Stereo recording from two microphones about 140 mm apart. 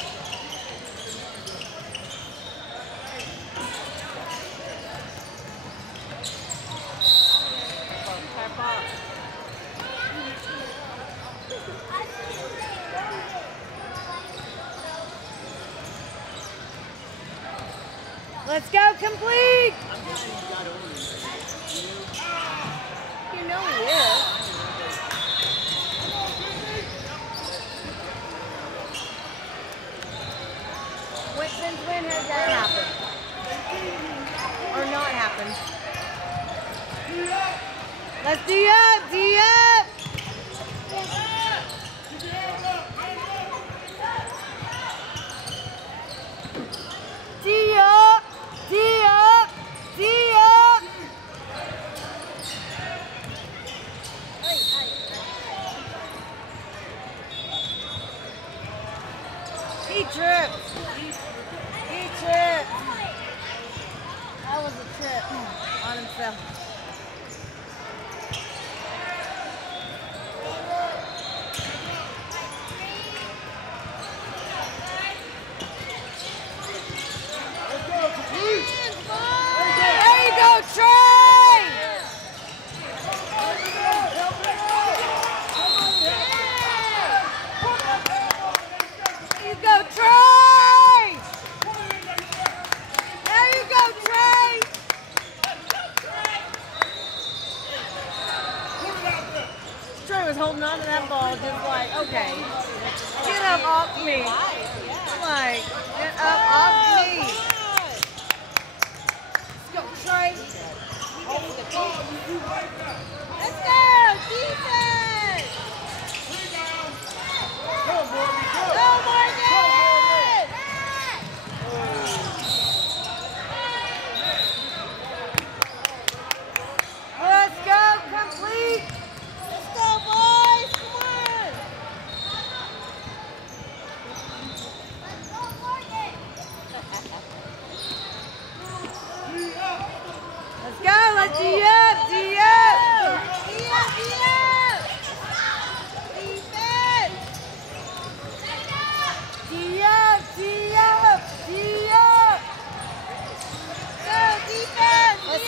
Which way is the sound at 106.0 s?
10° right (ahead or behind).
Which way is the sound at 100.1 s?
15° left (ahead or behind).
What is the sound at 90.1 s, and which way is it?
Crowd, 20° left (ahead or behind).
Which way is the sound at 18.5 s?
15° right (ahead or behind).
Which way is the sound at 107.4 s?
35° right (ahead or behind).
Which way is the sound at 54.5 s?
Centre (ahead or behind).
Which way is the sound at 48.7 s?
40° right (ahead or behind).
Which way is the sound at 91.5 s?
35° left (ahead or behind).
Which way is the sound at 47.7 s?
40° right (ahead or behind).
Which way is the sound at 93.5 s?
35° left (ahead or behind).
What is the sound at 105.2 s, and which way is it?
Speech, centre (ahead or behind).